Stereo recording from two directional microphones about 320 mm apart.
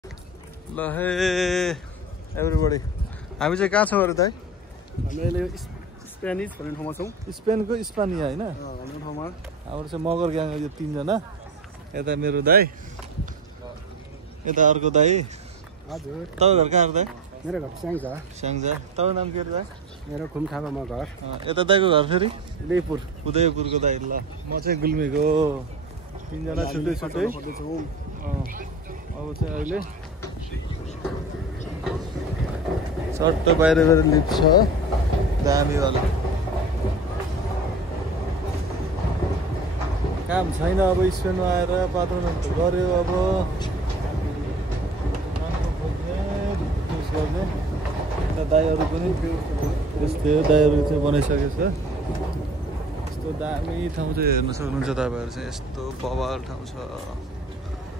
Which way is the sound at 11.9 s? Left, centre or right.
Right.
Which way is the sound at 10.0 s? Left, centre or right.
Centre.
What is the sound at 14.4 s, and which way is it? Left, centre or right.
Speech, right.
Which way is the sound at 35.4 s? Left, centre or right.
Centre.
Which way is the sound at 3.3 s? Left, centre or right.
Centre.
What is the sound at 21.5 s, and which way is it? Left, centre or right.
Speech, centre.